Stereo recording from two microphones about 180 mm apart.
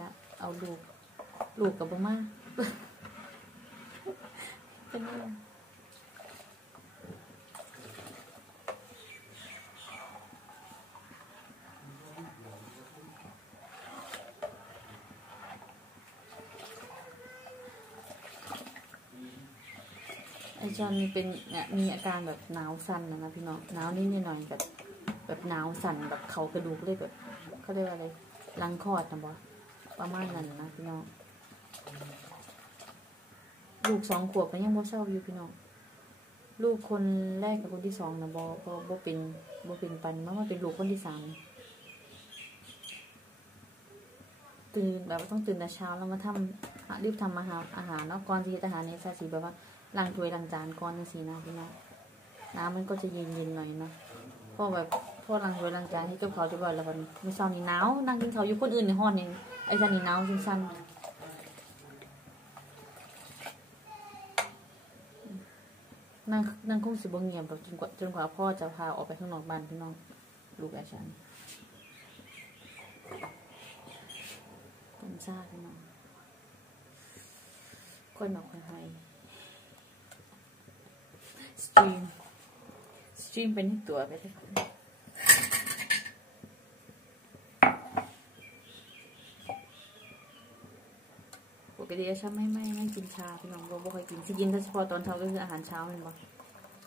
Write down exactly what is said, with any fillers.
เอาลูกลูกกับบ่มาเป็นไงไอจอนเป็นเนี่ยมีอาการแบบหนาวสั่นนะนะพี่น้องหนาวนิดหน่อยแบบแบบหนาวสั่นแบบเขากระดูกเลยแบบเขาเรียกว่าอะไรรังคอดนะบอประมาณนั้นนะพี่น้องลูกสองขวบก็ยังบ่เศร้าอยู่พี่น้องลูกคนแรกกับคนที่สองนะบอบอบเป็นบอเป็นปันมันมาเป็นลูกคนที่สามตื่นแบบต้องตื่นแต่เช้าแล้วมาทำรีบทำอาหารอาหารเนาะก่อนที่จะอาหารในซาซีแบบว่าล้างถ้วยล้างจานก่อนสินะพี่น้องน้ำมันก็จะเย็นๆหน่อยนะเพราะแบบพอล้างถ้วยล้างจานที่เจ้าเขาจะบ่อยแล้วมันไม่เศร้านี่หนาวนั่งกินเขาอยู่คนอื่นในห้องนี่ไอ้ซันนี่หนาวสั้นๆนั่งนั่งคงสิบงเงียบแบบจนกว่าจนกว่าพ่อจะพาออกไปข้างนอกบ้านพี่น้องลูกอาจารย์ต้นซ่าพี่น้องก้อยหมอกไฮสตรีมสตรีมเป็นตัวไปเลยปกติจะไม่ไม่ไม่กินชาพี่น้องเราบ่ค่อยกินสิกินเฉพาะตอนเช้าก็คืออาหารเช้าเป็นบ่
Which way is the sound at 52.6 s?
15° right (ahead or behind).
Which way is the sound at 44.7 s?
15° right (ahead or behind).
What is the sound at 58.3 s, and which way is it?
Speech, 20° right (ahead or behind).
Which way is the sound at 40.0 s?
20° right (ahead or behind).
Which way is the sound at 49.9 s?
20° right (ahead or behind).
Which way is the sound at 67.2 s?
20° right (ahead or behind).